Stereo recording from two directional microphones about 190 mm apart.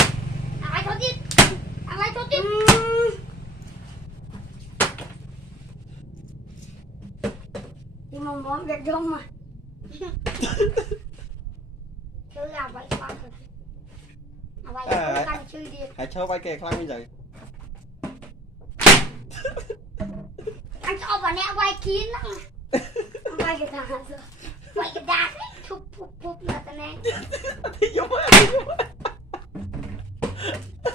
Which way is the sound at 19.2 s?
35° left (ahead or behind).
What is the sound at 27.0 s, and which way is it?
Speech, 35° left (ahead or behind).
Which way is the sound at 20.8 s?
5° right (ahead or behind).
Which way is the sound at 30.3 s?
30° left (ahead or behind).